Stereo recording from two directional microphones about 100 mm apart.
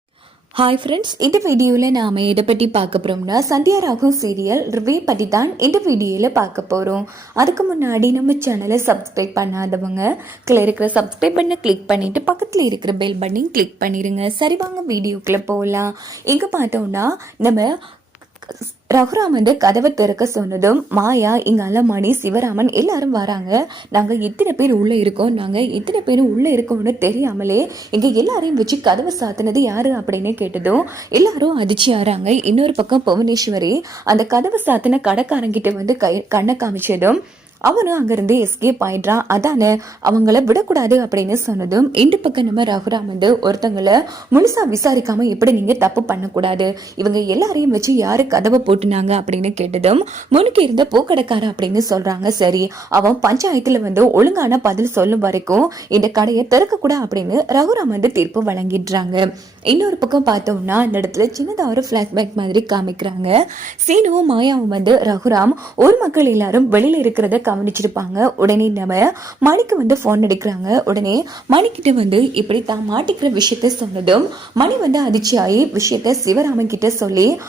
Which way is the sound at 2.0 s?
55° right (ahead or behind).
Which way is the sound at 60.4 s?
20° right (ahead or behind).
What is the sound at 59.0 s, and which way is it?
A woman's voice, 55° right (ahead or behind).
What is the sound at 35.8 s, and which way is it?
Speech, 30° right (ahead or behind).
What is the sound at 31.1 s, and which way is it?
A woman's voice, 35° right (ahead or behind).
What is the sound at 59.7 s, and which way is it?
A woman's voice, 40° right (ahead or behind).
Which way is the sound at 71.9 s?
65° right (ahead or behind).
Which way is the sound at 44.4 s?
30° right (ahead or behind).